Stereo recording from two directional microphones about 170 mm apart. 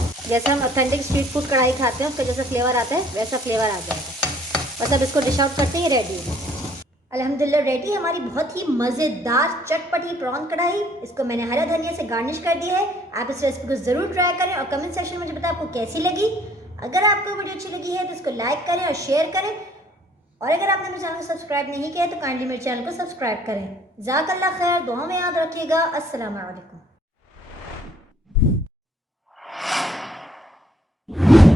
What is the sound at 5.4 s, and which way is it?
Stir, 25° right (ahead or behind).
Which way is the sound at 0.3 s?
15° right (ahead or behind).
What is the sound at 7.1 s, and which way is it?
A woman's voice, 15° right (ahead or behind).